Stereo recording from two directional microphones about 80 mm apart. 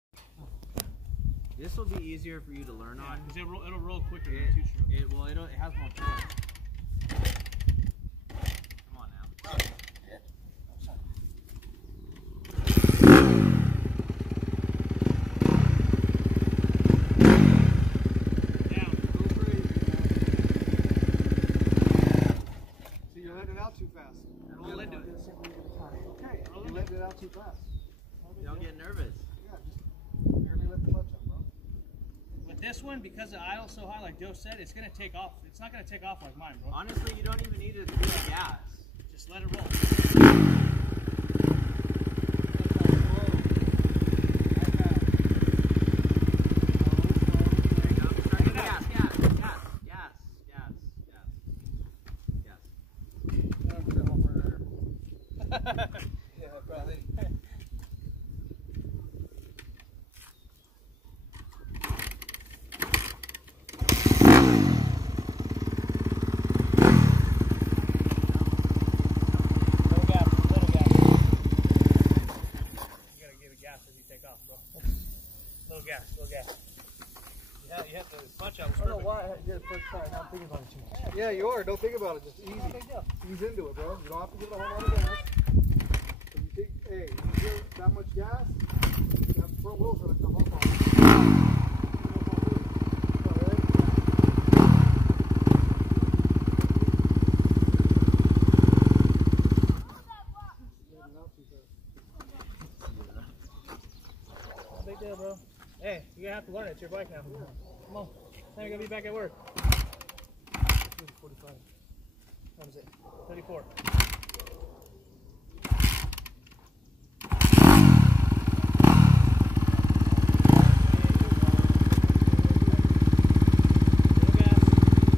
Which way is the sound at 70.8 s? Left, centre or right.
Right.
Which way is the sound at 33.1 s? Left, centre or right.
Centre.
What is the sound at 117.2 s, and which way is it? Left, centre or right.
Motorcycle, right.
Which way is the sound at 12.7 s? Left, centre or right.
Right.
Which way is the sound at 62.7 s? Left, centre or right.
Right.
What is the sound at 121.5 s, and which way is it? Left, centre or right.
Vehicle, right.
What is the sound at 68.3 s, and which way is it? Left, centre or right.
Vehicle, right.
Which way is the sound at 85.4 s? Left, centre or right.
Right.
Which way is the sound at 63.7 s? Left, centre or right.
Right.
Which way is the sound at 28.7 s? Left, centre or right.
Centre.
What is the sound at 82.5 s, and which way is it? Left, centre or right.
Speech, centre.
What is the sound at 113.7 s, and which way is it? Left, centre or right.
Mechanisms, right.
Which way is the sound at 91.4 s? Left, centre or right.
Right.